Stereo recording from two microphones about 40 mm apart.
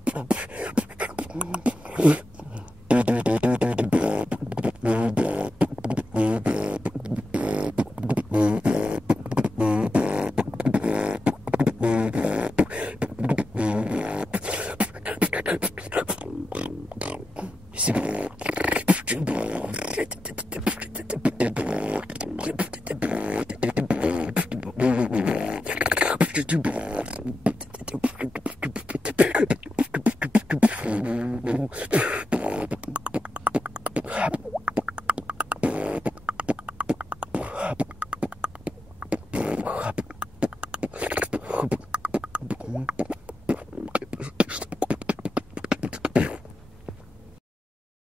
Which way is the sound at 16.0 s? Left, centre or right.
Right.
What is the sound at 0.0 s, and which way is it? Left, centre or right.
Beatboxing, right.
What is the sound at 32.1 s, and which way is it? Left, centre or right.
Beatboxing, right.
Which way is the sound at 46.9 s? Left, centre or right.
Right.